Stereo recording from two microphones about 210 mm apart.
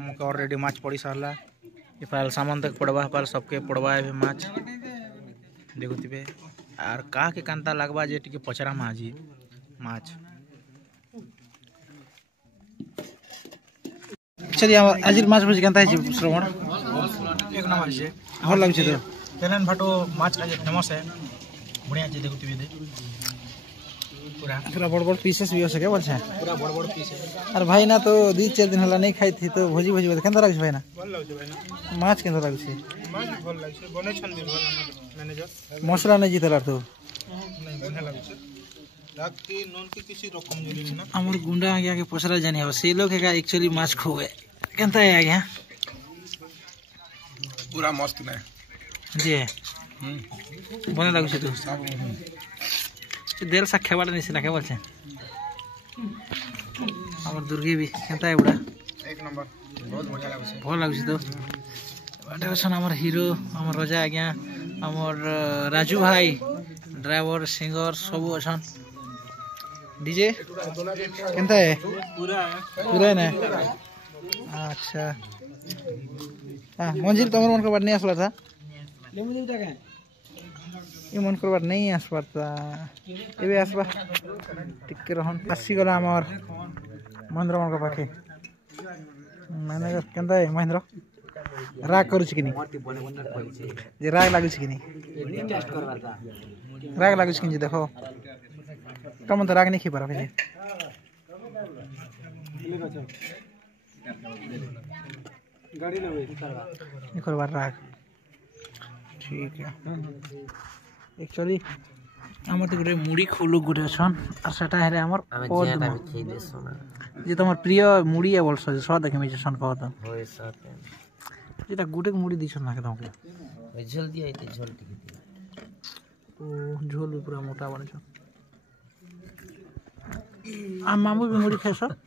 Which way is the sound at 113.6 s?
25° left (ahead or behind).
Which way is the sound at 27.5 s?
15° left (ahead or behind).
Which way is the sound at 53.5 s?
10° left (ahead or behind).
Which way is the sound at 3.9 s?
35° right (ahead or behind).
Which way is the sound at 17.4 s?
10° left (ahead or behind).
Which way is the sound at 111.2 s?
25° left (ahead or behind).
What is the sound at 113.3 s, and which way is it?
Speech, 45° left (ahead or behind).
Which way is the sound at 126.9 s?
15° left (ahead or behind).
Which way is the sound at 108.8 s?
10° left (ahead or behind).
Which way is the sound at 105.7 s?
15° left (ahead or behind).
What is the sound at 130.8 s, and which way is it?
Speech, 20° left (ahead or behind).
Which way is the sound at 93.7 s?
5° left (ahead or behind).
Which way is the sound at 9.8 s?
35° right (ahead or behind).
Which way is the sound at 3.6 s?
55° right (ahead or behind).